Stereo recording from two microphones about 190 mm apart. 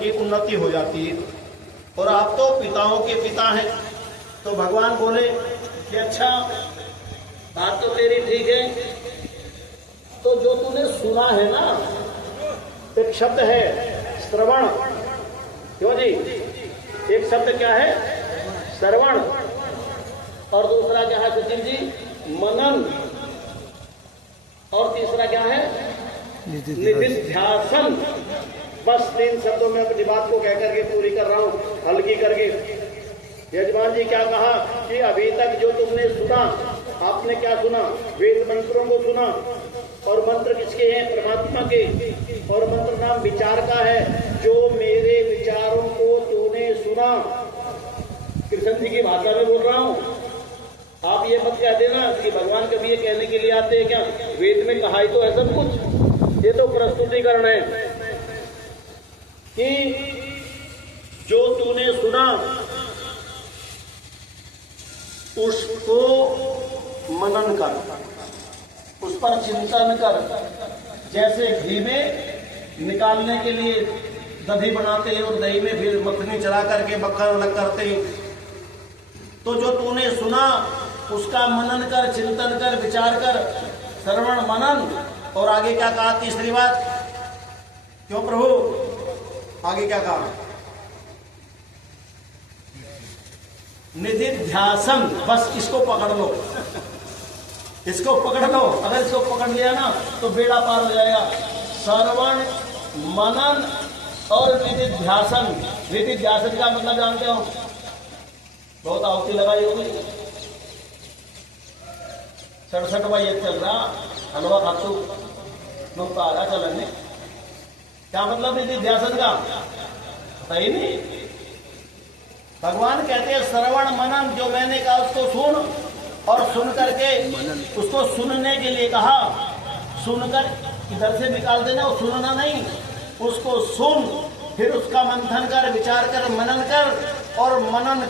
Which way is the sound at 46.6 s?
55° left (ahead or behind).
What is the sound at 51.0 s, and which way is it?
A man's voice, 55° left (ahead or behind).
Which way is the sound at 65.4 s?
20° right (ahead or behind).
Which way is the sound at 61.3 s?
45° left (ahead or behind).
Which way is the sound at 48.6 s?
55° left (ahead or behind).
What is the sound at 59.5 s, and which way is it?
A man's voice, 55° left (ahead or behind).